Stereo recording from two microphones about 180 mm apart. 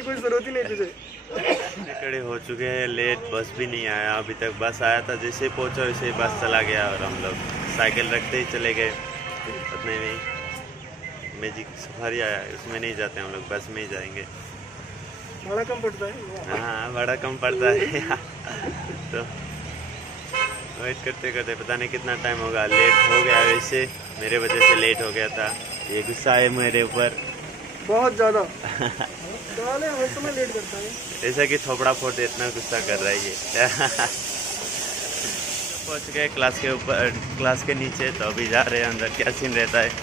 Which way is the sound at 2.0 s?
Centre (ahead or behind).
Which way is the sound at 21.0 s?
5° right (ahead or behind).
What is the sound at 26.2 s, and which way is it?
Speech, 25° right (ahead or behind).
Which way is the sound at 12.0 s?
Centre (ahead or behind).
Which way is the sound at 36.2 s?
Centre (ahead or behind).